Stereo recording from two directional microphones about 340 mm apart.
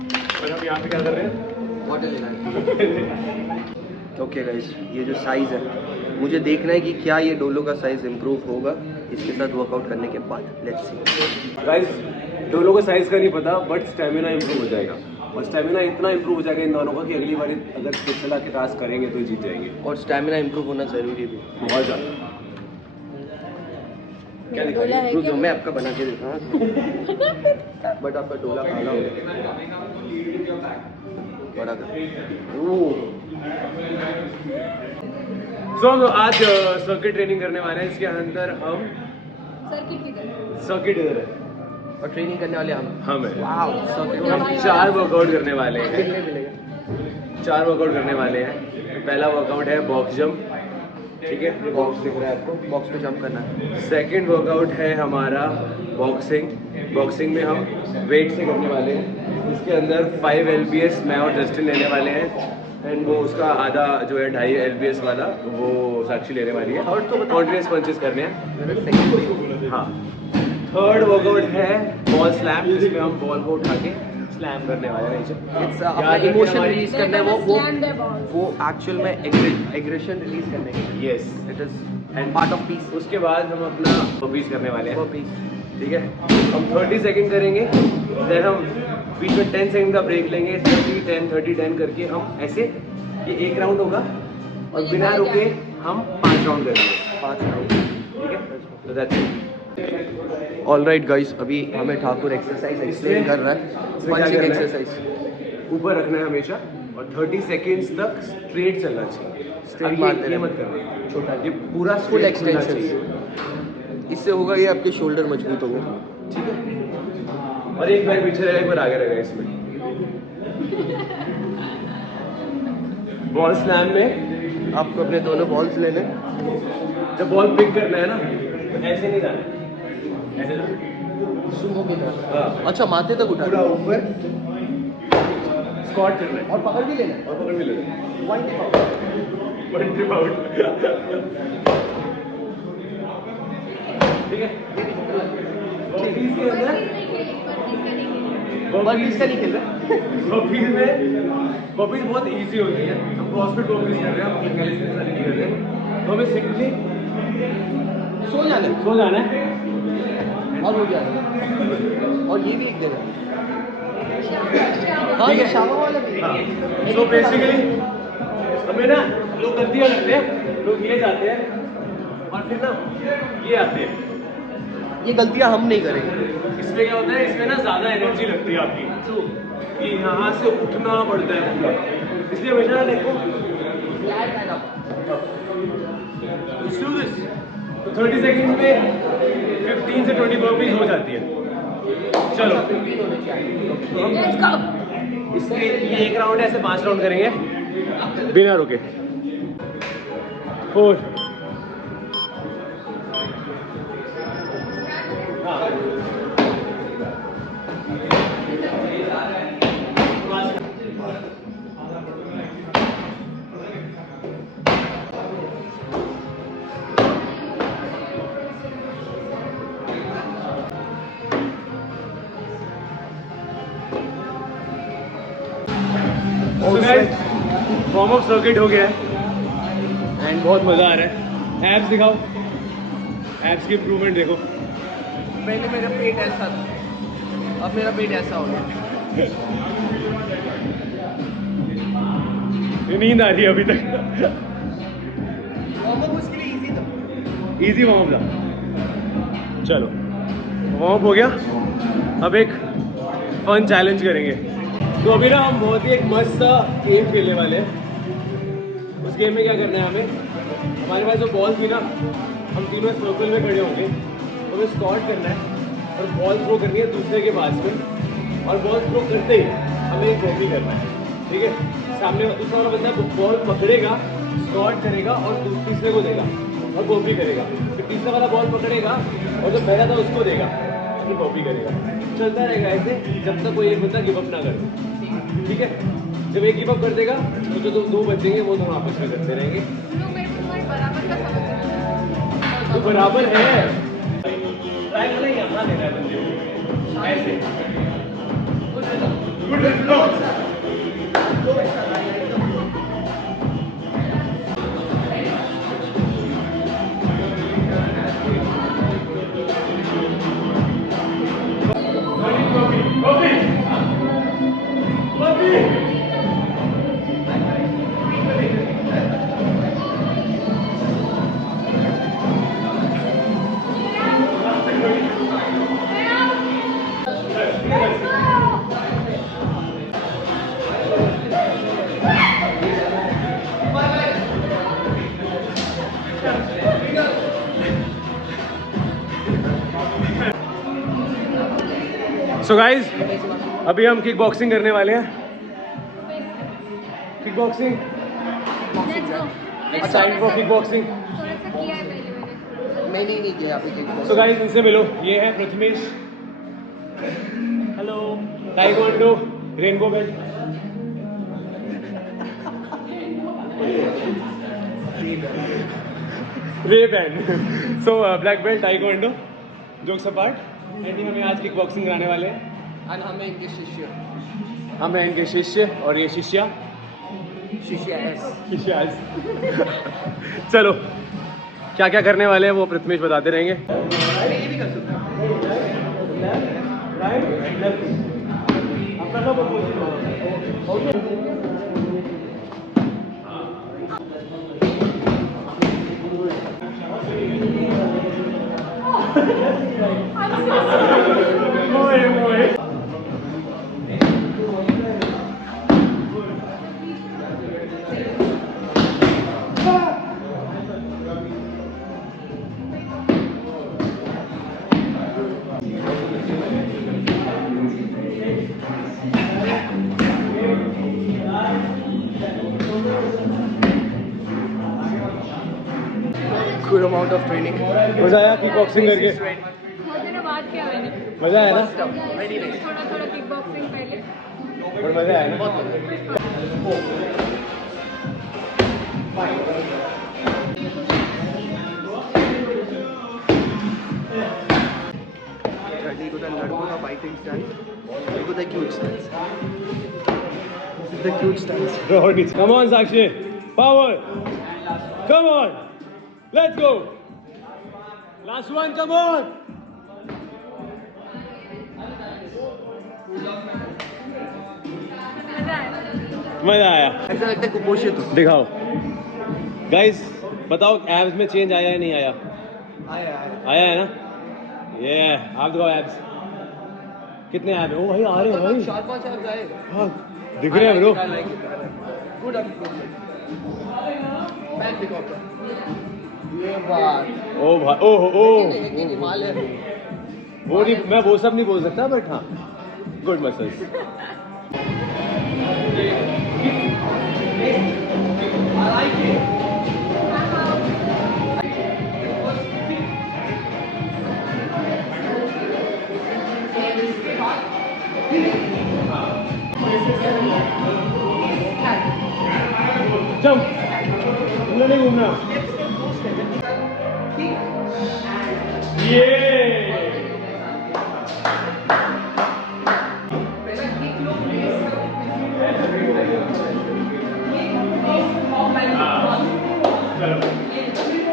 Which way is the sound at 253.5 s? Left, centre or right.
Centre.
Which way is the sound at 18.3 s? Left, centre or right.
Centre.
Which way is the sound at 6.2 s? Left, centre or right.
Centre.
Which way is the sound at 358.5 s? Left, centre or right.
Centre.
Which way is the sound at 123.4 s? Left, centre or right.
Centre.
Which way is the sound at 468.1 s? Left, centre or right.
Left.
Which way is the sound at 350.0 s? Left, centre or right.
Centre.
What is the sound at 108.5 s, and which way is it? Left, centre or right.
A man's voice, centre.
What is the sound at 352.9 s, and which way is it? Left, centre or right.
A woman's voice, centre.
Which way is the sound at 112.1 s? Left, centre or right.
Centre.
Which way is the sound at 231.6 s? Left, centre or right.
Right.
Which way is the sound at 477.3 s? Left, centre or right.
Centre.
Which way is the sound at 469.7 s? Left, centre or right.
Left.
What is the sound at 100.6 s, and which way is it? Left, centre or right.
A man's voice, centre.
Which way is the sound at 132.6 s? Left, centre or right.
Centre.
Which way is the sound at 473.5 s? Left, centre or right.
Left.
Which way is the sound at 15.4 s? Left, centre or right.
Centre.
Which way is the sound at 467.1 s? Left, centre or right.
Centre.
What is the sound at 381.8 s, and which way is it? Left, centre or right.
A man's voice, centre.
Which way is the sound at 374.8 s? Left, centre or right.
Centre.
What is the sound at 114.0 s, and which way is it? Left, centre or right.
A man's voice, centre.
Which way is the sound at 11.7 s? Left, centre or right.
Centre.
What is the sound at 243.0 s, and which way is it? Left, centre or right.
Speech, centre.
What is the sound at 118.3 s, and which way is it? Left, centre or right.
A man's voice, centre.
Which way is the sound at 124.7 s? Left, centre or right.
Centre.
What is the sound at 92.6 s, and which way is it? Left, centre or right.
A man's voice, centre.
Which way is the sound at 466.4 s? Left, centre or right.
Left.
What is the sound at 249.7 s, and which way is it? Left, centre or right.
Speech, centre.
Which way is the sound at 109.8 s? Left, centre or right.
Centre.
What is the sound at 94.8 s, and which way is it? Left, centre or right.
A man's voice, centre.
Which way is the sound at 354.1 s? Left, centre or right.
Centre.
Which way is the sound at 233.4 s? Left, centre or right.
Right.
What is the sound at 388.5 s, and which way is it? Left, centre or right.
Basketball bounce, centre.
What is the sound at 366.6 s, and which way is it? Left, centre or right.
A man's voice, centre.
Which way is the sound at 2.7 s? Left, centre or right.
Centre.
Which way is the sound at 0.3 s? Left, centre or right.
Centre.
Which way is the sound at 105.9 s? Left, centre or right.
Centre.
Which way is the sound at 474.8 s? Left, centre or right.
Left.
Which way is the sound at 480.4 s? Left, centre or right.
Centre.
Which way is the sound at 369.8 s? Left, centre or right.
Centre.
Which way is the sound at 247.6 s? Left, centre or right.
Right.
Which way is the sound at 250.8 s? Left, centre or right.
Centre.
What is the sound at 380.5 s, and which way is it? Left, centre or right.
A man's voice, centre.